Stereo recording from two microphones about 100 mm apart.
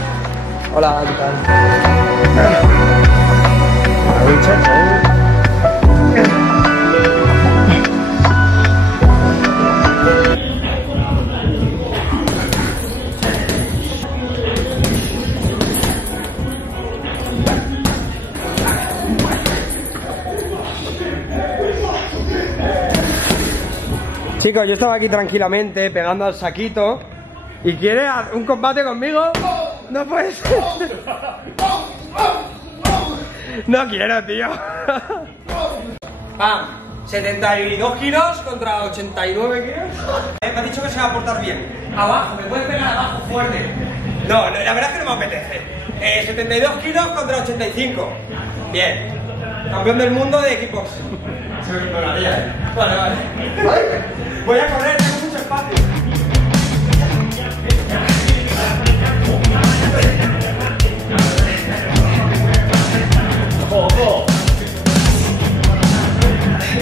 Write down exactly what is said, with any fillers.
Hola, ¿qué tal? Hola, muchacho. Chicos, yo estaba aquí tranquilamente pegando al saquito y quiere un combate conmigo. No puede ser. No quiero, tío. Ah, setenta y dos kilos contra ochenta y nueve kilos. Me ha dicho que se va a portar bien. Abajo, me puedes pegar abajo fuerte. No, no, la verdad es que no me apetece. eh, setenta y dos kilos contra ochenta y cinco. Bien. Campeón del mundo de equipos. Vale, vale. Voy a correr, tengo mucho espacio.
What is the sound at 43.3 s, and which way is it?
A man's voice, 15° right (ahead or behind).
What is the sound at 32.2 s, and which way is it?
Slam, 20° left (ahead or behind).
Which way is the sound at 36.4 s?
10° left (ahead or behind).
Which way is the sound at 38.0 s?
5° left (ahead or behind).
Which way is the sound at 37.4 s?
20° right (ahead or behind).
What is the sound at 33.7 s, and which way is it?
Speech, 10° left (ahead or behind).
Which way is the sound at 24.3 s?
20° left (ahead or behind).